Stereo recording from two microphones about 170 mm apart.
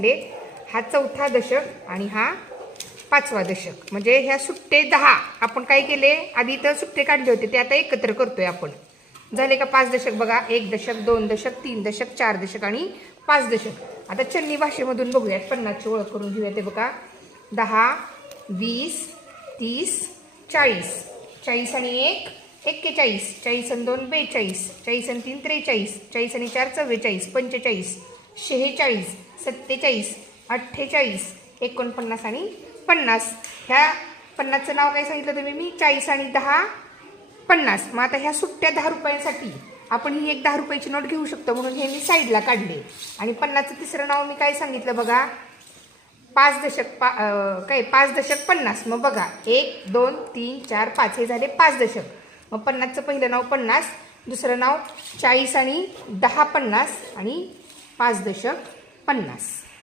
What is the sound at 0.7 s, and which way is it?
A woman's voice, 5° left (ahead or behind).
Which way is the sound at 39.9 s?
15° left (ahead or behind).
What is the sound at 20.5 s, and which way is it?
A woman's voice, 15° left (ahead or behind).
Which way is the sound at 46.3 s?
15° left (ahead or behind).